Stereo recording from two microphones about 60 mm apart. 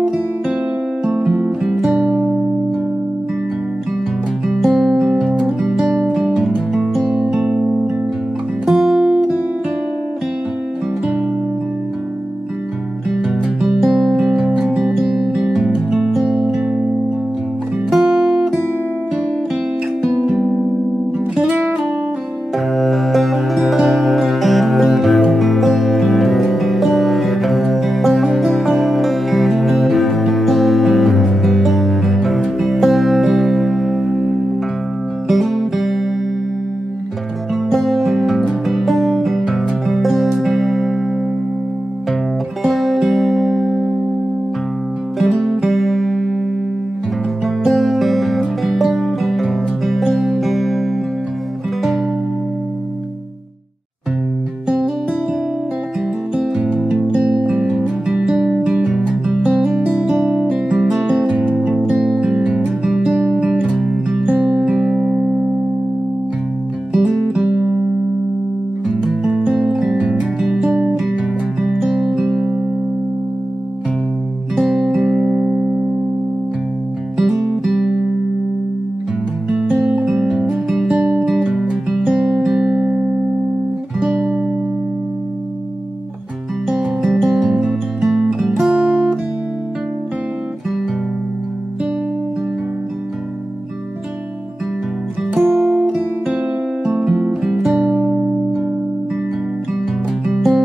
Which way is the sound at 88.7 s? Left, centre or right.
Right.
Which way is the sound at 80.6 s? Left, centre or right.
Centre.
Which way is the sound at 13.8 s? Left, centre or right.
Centre.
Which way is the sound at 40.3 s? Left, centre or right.
Centre.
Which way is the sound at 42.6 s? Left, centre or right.
Centre.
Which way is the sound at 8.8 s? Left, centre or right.
Centre.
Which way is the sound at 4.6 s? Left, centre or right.
Centre.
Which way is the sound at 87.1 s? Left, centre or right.
Centre.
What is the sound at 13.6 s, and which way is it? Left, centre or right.
Music, centre.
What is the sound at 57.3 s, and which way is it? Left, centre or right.
Music, centre.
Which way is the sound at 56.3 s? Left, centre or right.
Centre.